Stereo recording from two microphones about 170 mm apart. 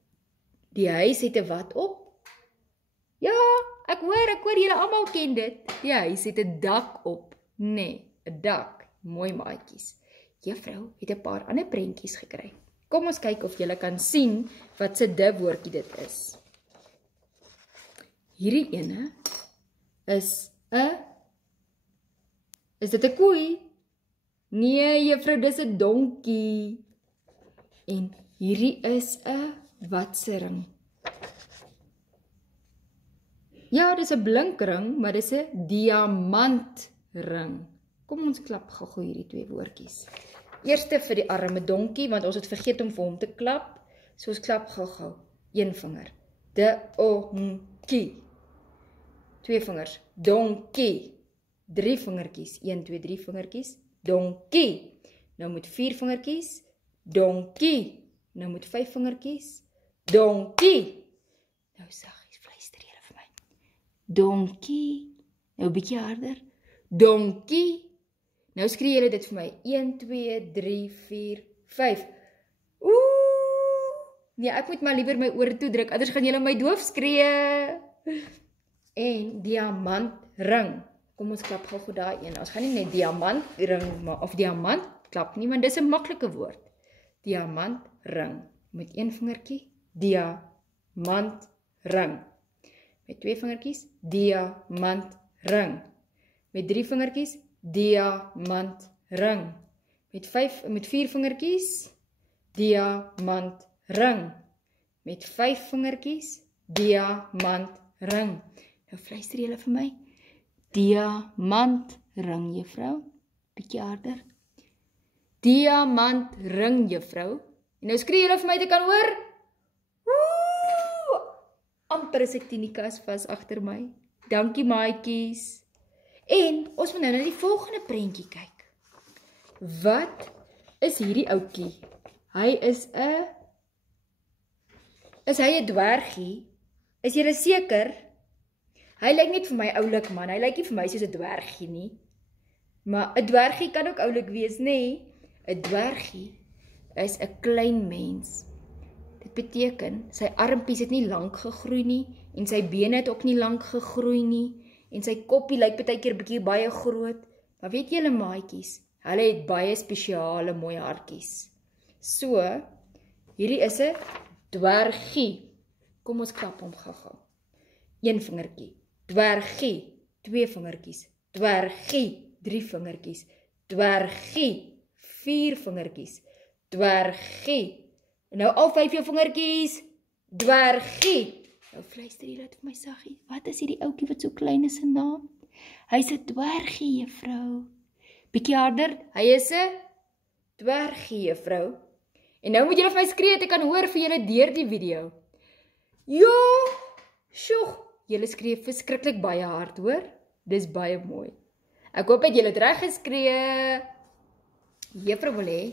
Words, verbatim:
Die huis het 'n wat op? Ja, ek hoor, ek hoor julle almal ken dit. Die huis het 'n dak op. Nee, 'n dak. Mooi maatjies. Juffrou het 'n paar ander prentjies gekry. Kom ons kyk of julle kan sien wat se de woordjie dit is. Hierdie ene is 'n Is dit 'n koei? Nee, juffrou, dis 'n donkie. En hierdie is 'n watse ring? Ja, dis 'n blinkring, maar dis 'n diamantring. Kom ons klap gou hierdie twee woordjies. Eerste vir die arme donkie, want ons het vergeet om vir hom te klap. So ons klap gou-gou. Een vinger. De-o-n-kie. Twee vingers. Donkie. Drie vingertjies. Een, twee, drie vingertjies. Donkie. Nou moet vier vingertjies. Donkie. Nou moet vyf vingertjies. Donkie. Nou saggies, fluister julle vir my. Donkie. Nou 'n bietjie harder. Donkie. Nou skree julle dit vir my. een, twee, drie, vier, vyf. Oeh. Nee, ek moet maar liewer my ore toedruk, anders gaan julle my doof skree. En diamantring. Kom ons klap gou daai een. Ons gaan nie net diamantring of diamant klap nie, want dis 'n maklike woord. Diamantring. Met een vingertjie. Diamantring. Met twee vingertjies. Diamantring. Met drie vingertjies. Diamantring. Met vyf, met vier vingertjies. Diamantring. Met vyf vingertjies. Diamantring. Nou fluister julle vir my. Diamantring, juffrou. Bietjie harder. Diamantring, juffrou. En nou skree julle vir my te kan hoor. Woe! Amper is ek Tinikas vas agter my. Dankie maatjies. En ons moet nou na die volgende prentjie kyk. Wat is hierdie ouetjie? Hy is 'n Is hy 'n dwergie? Is julle seker? Hy lyk net vir my oulik man. Hy lyk nie vir my soos 'n dwergie nie. Maar 'n dwergie kan ook oulik wees, nê? Nee? 'n Dwergie is 'n klein mens. Dit beteken sy armpies het nie lank gegroei nie en sy bene het ook nie lank gegroei nie en sy koppie lyk baie keer bietjie baie groot. Maar weet julle maatjies, hulle het baie spesiale mooi hartjies. So, hierdie is 'n dwergie. Kom ons klap hom gou-gou. Een vingertjie. Dwergie. Twee vingertjies. Dwergie. Drie vingertjies. Dwergie. Vier vingertjies. Dwergie. En nou al vyf jou vingertjies. Dwergie. Nou fluister jy dit vir my saggie. Wat is hierdie ouetjie wat so klein is se naam? Hy's 'n dwergie, juffrou. Bietjie harder. Hy is 'n dwergie, juffrou. En nou moet julle vir my skree, ek kan hoor vir julle deur die video. Ja, sjoe, julle skree verskriklik baie hard, hoor? Dis baie mooi. Ek hoop dat julle het reg geskree. Juffrou wil hê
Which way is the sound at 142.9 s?
15° left (ahead or behind).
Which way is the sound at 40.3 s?
20° left (ahead or behind).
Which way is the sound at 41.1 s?
20° left (ahead or behind).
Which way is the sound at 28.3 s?
30° left (ahead or behind).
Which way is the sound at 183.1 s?
10° left (ahead or behind).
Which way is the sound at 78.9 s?
15° left (ahead or behind).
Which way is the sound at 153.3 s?
50° left (ahead or behind).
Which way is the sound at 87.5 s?
20° left (ahead or behind).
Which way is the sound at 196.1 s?
20° left (ahead or behind).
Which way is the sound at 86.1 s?
50° left (ahead or behind).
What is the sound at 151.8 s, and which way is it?
Speech, 15° left (ahead or behind).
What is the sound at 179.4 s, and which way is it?
Speech, 40° left (ahead or behind).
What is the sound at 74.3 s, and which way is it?
A woman's voice, 20° left (ahead or behind).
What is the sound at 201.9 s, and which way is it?
A woman's voice, 20° left (ahead or behind).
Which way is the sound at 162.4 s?
15° left (ahead or behind).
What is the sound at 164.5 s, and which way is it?
Speech, 30° left (ahead or behind).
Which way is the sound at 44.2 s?
20° left (ahead or behind).